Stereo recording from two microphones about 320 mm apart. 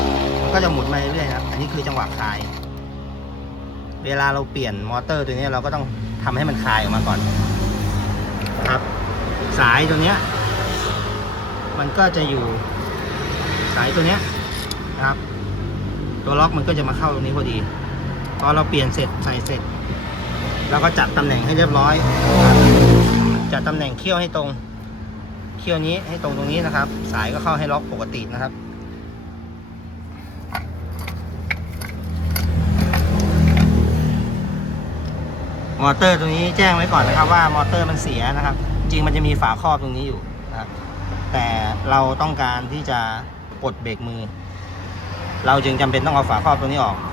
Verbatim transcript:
ก็จะหมุนมาเรื่อยๆครับอันนี้คือจังหวะคลายเวลาเราเปลี่ยนมอเตอร์ตัวนี้เราก็ต้องทำให้มันคลายออกมาก่อนครับสายตัวนี้มันก็จะอยู่สายตัวนี้นะครับตัวล็อกมันก็จะมาเข้าตรงนี้พอดีพอเราเปลี่ยนเสร็จใส่เสร็จเราก็จัดตำแหน่งให้เรียบร้อยจัดตำแหน่งเขี้ยวให้ตรงเขี้ยวนี้ให้ตรงตรงนี้นะครับสายก็เข้าให้ล็อกปกตินะครับมอเตอร์ตัวนี้แจ้งไว้ก่อนนะครับว่ามอเตอร์มันเสียนะครับจริงมันจะมีฝาครอบตรงนี้อยู่นะครับแต่เราต้องการที่จะปลดเบรกมือเราจึงจำเป็นต้องเอาฝาครอบตัวนี้ออก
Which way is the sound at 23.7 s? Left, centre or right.
Centre.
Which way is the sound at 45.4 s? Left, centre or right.
Centre.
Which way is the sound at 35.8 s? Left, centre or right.
Centre.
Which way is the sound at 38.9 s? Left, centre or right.
Left.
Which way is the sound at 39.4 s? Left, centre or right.
Centre.